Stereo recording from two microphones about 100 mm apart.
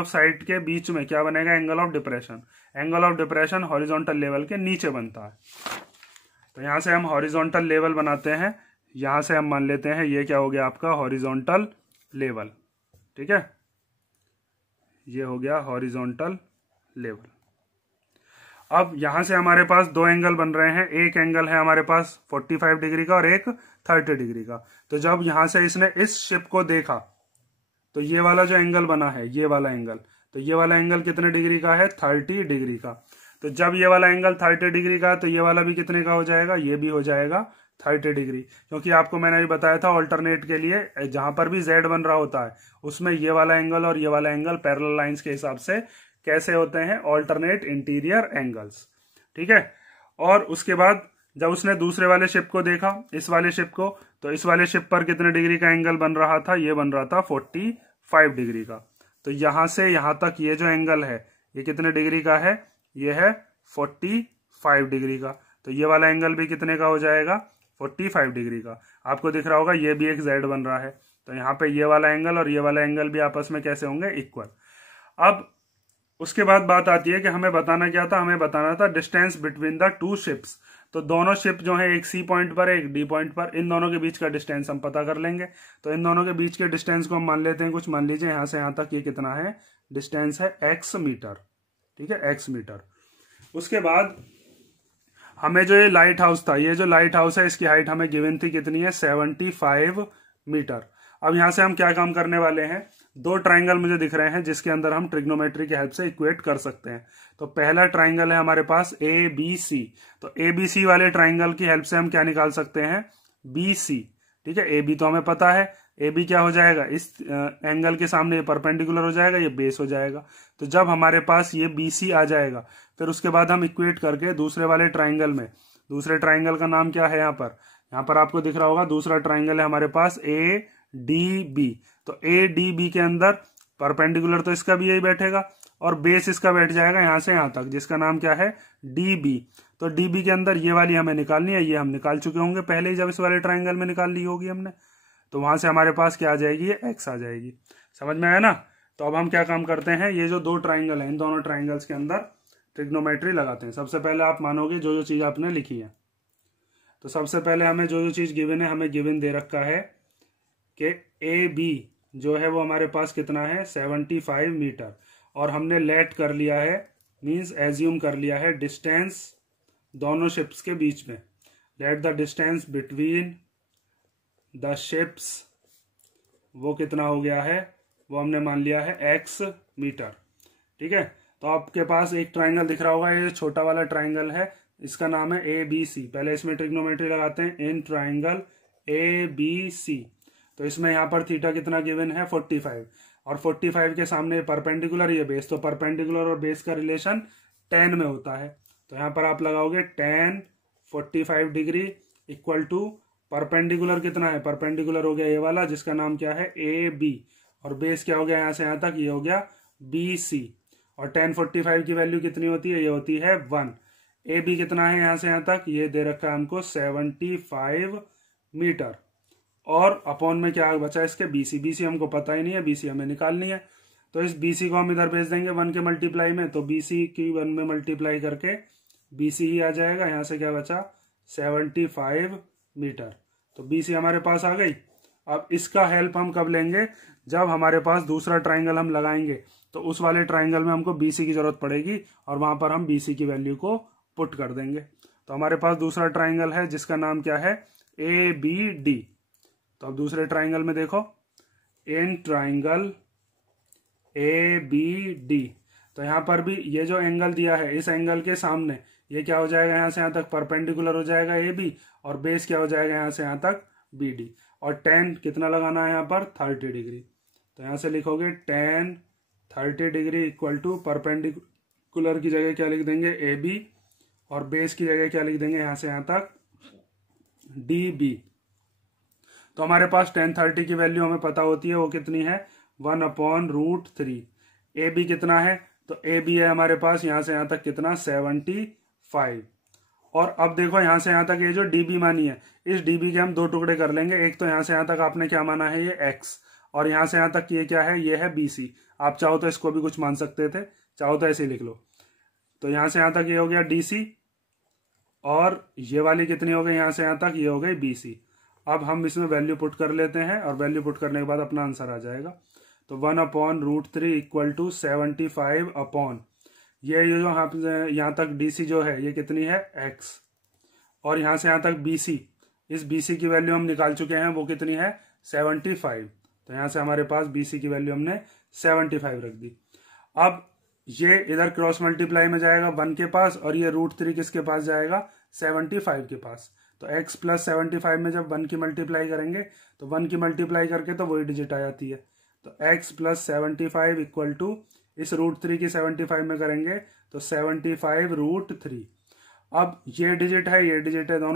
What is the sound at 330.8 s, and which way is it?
Speech, 50° right (ahead or behind).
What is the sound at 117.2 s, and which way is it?
Speech, 35° right (ahead or behind).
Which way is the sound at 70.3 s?
20° right (ahead or behind).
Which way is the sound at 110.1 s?
25° right (ahead or behind).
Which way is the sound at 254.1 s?
60° right (ahead or behind).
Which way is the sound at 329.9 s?
55° right (ahead or behind).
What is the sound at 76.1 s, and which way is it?
A man's voice, 10° right (ahead or behind).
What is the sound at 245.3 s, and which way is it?
Speech, 30° right (ahead or behind).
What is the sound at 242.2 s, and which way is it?
Speech, 60° right (ahead or behind).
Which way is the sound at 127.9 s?
45° right (ahead or behind).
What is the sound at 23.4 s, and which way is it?
A man's voice, 30° right (ahead or behind).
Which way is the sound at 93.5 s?
30° right (ahead or behind).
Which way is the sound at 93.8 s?
35° right (ahead or behind).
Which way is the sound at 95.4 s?
30° right (ahead or behind).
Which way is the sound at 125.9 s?
30° right (ahead or behind).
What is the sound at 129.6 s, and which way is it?
Speech, 35° right (ahead or behind).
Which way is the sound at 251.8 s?
55° right (ahead or behind).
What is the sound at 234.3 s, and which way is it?
Speech, 65° right (ahead or behind).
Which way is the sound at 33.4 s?
25° right (ahead or behind).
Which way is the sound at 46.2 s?
25° right (ahead or behind).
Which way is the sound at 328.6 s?
60° right (ahead or behind).